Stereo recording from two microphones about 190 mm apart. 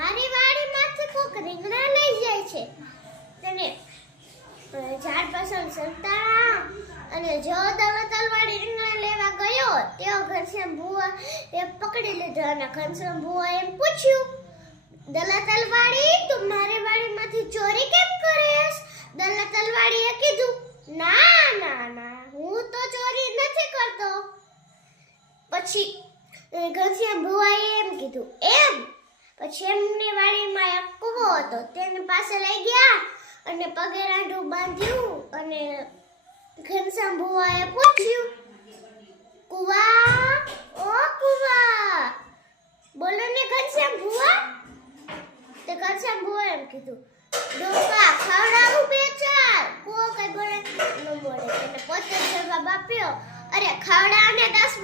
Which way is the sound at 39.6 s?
20° right (ahead or behind).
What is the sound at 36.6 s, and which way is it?
Child singing, 20° right (ahead or behind).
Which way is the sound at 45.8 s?
20° right (ahead or behind).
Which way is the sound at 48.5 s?
20° right (ahead or behind).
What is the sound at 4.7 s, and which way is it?
A woman's voice, 15° right (ahead or behind).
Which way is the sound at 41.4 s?
15° right (ahead or behind).